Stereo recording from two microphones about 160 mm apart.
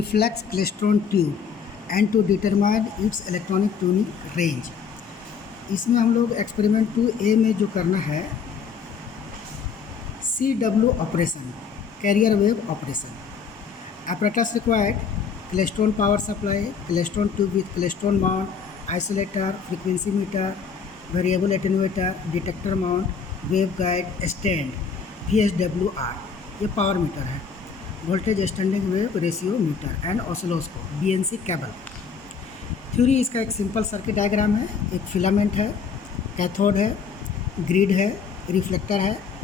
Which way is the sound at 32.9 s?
45° left (ahead or behind).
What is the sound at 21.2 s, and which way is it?
Speech, 45° left (ahead or behind).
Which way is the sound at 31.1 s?
45° left (ahead or behind).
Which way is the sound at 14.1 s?
55° left (ahead or behind).